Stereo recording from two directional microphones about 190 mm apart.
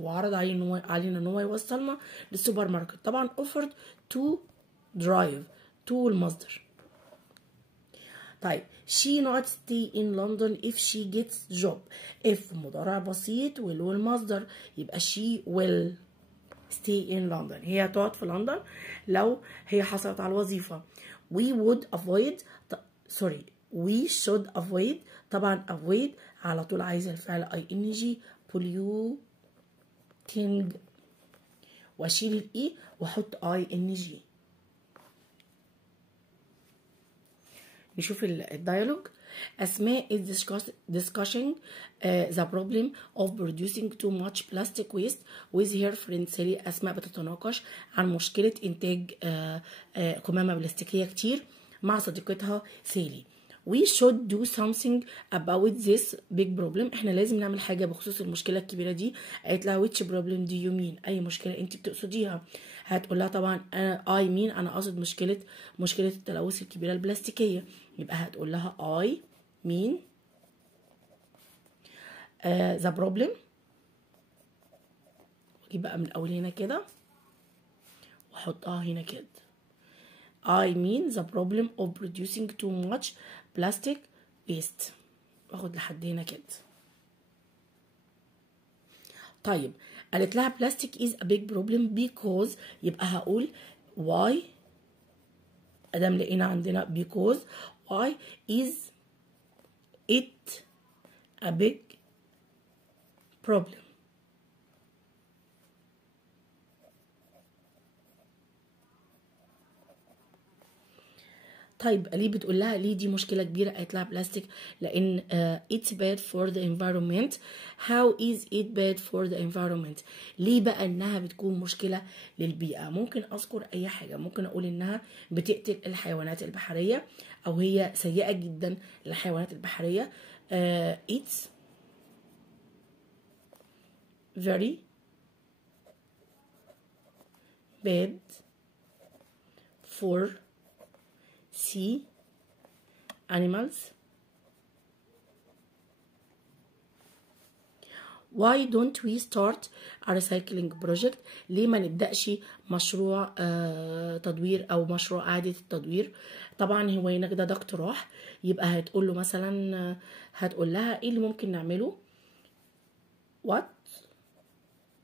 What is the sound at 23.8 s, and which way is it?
Speech, 15° right (ahead or behind).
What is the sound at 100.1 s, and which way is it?
Speech, 30° right (ahead or behind).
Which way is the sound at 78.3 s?
35° right (ahead or behind).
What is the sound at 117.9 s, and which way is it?
Speech, 25° right (ahead or behind).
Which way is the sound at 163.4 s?
30° right (ahead or behind).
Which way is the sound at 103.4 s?
30° right (ahead or behind).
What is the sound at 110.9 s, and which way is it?
Speech, 25° right (ahead or behind).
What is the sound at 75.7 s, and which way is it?
Speech, 30° right (ahead or behind).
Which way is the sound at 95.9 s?
30° right (ahead or behind).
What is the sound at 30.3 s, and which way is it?
Speech, 25° right (ahead or behind).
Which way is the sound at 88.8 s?
20° right (ahead or behind).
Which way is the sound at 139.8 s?
30° right (ahead or behind).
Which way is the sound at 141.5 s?
30° right (ahead or behind).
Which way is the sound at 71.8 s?
35° right (ahead or behind).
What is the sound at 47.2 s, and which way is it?
Speech, 25° right (ahead or behind).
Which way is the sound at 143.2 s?
30° right (ahead or behind).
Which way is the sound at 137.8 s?
30° right (ahead or behind).